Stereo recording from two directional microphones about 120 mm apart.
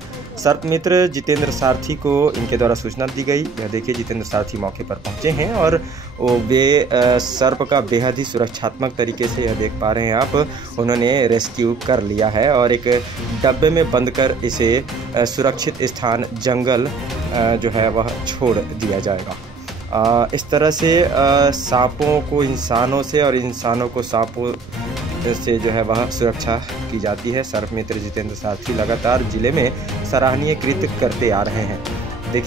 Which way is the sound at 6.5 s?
35° right (ahead or behind).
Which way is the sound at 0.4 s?
30° right (ahead or behind).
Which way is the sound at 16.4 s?
35° right (ahead or behind).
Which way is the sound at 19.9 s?
35° right (ahead or behind).